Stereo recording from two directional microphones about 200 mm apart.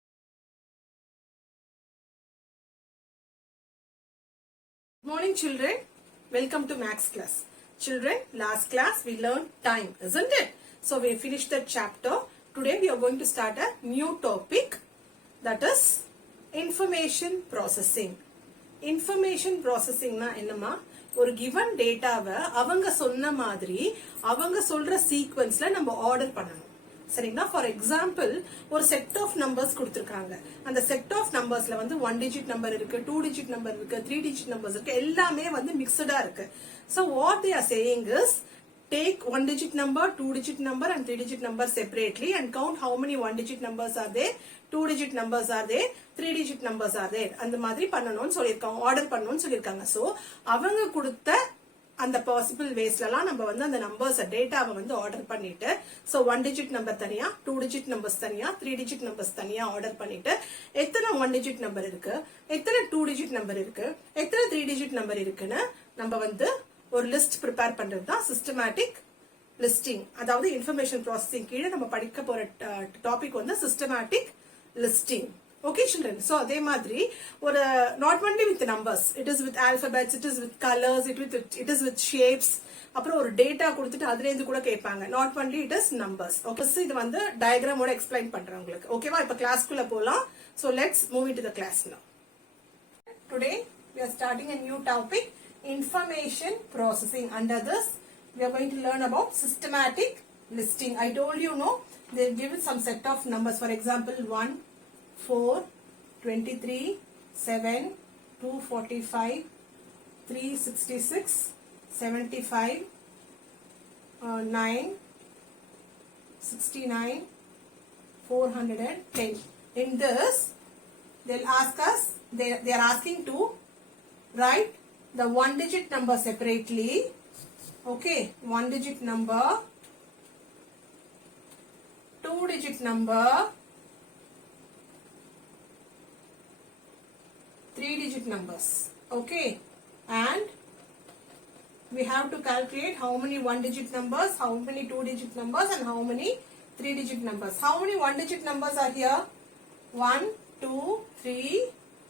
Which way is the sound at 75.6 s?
Centre (ahead or behind).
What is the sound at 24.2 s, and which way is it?
A woman's voice, centre (ahead or behind).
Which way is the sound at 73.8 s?
Centre (ahead or behind).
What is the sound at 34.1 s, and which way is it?
A woman's voice, centre (ahead or behind).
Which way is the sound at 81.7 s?
Centre (ahead or behind).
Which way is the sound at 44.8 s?
Centre (ahead or behind).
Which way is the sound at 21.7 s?
Centre (ahead or behind).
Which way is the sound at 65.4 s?
Centre (ahead or behind).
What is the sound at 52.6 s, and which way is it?
A woman's voice, centre (ahead or behind).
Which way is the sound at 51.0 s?
Centre (ahead or behind).